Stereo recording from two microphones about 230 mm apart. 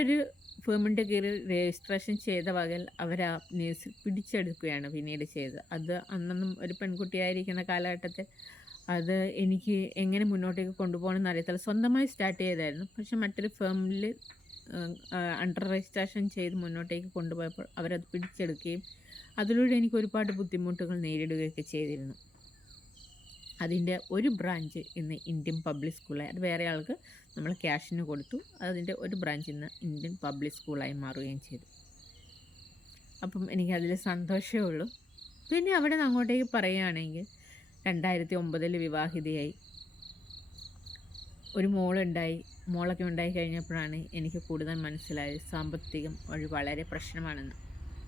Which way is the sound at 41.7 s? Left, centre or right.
Centre.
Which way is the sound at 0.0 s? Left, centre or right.
Centre.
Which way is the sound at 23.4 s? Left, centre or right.
Centre.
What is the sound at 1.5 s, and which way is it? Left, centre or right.
Speech, centre.